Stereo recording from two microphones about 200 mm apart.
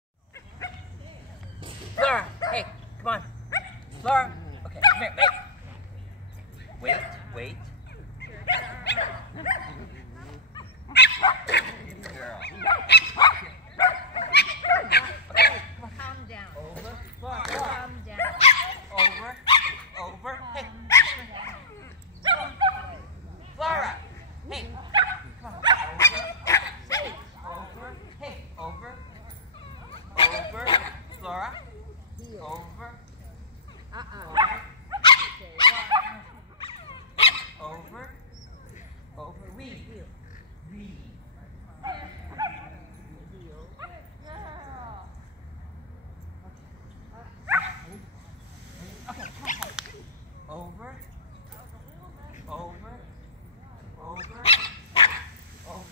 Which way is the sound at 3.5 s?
15° left (ahead or behind).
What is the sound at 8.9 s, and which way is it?
Dog, 30° left (ahead or behind).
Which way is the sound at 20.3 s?
Centre (ahead or behind).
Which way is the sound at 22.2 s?
25° right (ahead or behind).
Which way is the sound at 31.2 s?
5° right (ahead or behind).